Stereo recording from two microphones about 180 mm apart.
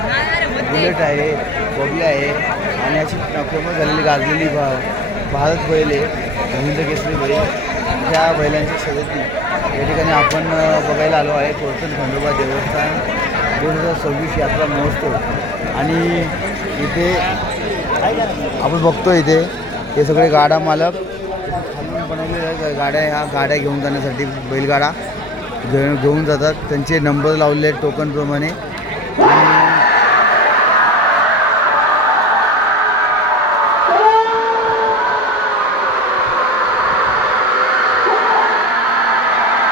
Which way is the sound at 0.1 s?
75° left (ahead or behind).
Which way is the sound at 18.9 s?
15° left (ahead or behind).